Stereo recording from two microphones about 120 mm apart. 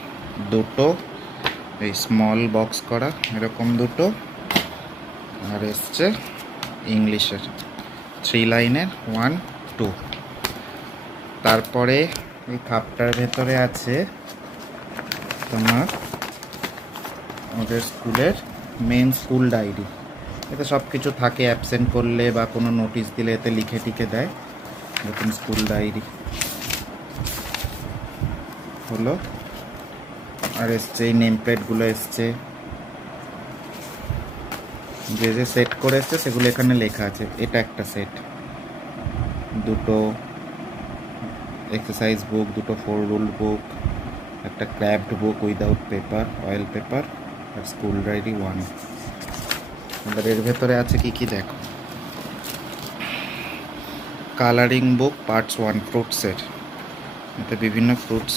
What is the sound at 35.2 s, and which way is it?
Speech, 20° right (ahead or behind).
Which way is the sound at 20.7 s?
10° right (ahead or behind).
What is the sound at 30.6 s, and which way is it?
Speech, 15° right (ahead or behind).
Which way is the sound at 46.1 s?
10° right (ahead or behind).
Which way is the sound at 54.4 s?
Centre (ahead or behind).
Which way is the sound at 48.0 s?
10° right (ahead or behind).